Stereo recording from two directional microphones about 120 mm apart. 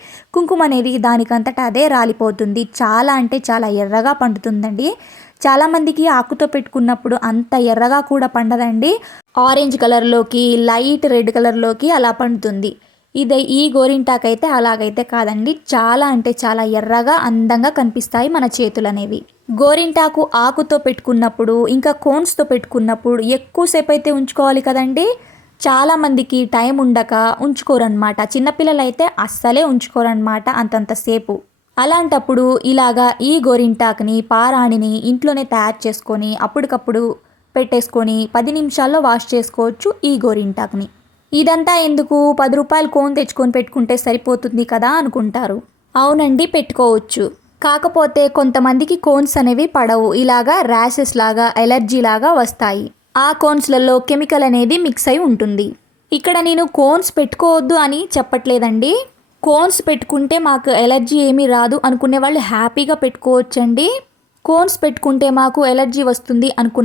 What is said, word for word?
కుంకుమ అనేది దానికంతటా అదే రాలిపోతుంది. చాలా అంటే చాలా ఎర్రగా పండుతుందండి. చాలామందికి ఆకుతో పెట్టుకున్నప్పుడు అంత ఎర్రగా కూడా పండదండి. ఆరెంజ్ కలర్లోకి లైట్ రెడ్ కలర్లోకి అలా పండుతుంది. ఇదే ఈ గోరింటాకు అయితే అలాగైతే కాదండి. చాలా అంటే చాలా ఎర్రగా అందంగా కనిపిస్తాయి మన చేతులు అనేవి. గోరింటాకు ఆకుతో పెట్టుకున్నప్పుడు ఇంకా కోన్స్తో పెట్టుకున్నప్పుడు ఎక్కువసేపు అయితే ఉంచుకోవాలి కదండి. చాలామందికి టైం ఉండక ఉంచుకోరనమాట. చిన్నపిల్లలు అయితే అస్సలే ఉంచుకోరనమాట అంతంతసేపు. అలాంటప్పుడు ఇలాగా ఈ గోరింటాకుని పారాణిని ఇంట్లోనే తయారు చేసుకొని అప్పటికప్పుడు పెట్టేసుకొని పది నిమిషాల్లో వాష్ చేసుకోవచ్చు ఈ గోరింటాకుని. ఇదంతా ఎందుకు, పది రూపాయలు కోన్ తెచ్చుకొని పెట్టుకుంటే సరిపోతుంది కదా అనుకుంటారు. అవునండి, పెట్టుకోవచ్చు. కాకపోతే కొంతమందికి కోన్స్ అనేవి పడవు. ఇలాగా ర్యాషెస్ లాగా ఎలర్జీ లాగా వస్తాయి. ఆ కోన్స్లలో కెమికల్ అనేది మిక్స్ అయి ఉంటుంది. ఇక్కడ నేను కోన్స్ పెట్టుకోవద్దు అని చెప్పట్లేదండి. కోన్స్ పెట్టుకుంటే మాకు ఎలర్జీ ఏమీ రాదు అనుకునే వాళ్ళు హ్యాపీగా పెట్టుకోవచ్చండి. కోన్స్ పెట్టుకుంటే మాకు ఎలర్జీ వస్తుంది అనుకునే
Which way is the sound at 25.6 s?
35° left (ahead or behind).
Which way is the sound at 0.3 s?
20° left (ahead or behind).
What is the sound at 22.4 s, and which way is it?
Speech, 25° left (ahead or behind).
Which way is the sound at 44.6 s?
30° left (ahead or behind).